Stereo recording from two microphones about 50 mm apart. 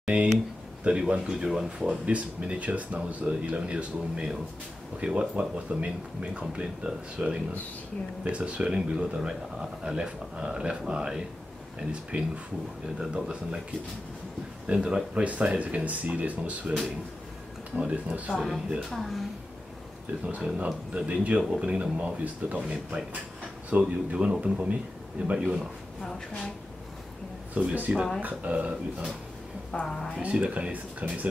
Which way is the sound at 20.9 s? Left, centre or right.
Right.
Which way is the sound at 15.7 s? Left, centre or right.
Right.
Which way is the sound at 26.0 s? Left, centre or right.
Centre.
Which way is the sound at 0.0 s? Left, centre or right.
Right.